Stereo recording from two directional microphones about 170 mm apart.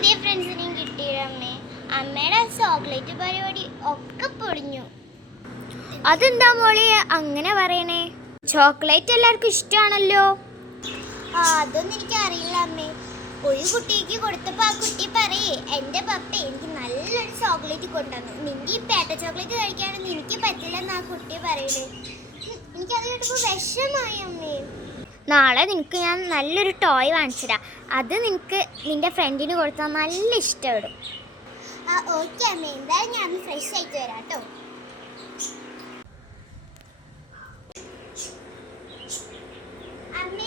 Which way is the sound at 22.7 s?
20° right (ahead or behind).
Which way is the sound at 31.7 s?
20° right (ahead or behind).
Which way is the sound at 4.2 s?
20° right (ahead or behind).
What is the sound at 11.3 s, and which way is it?
A child's voice, 10° right (ahead or behind).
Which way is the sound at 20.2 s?
15° right (ahead or behind).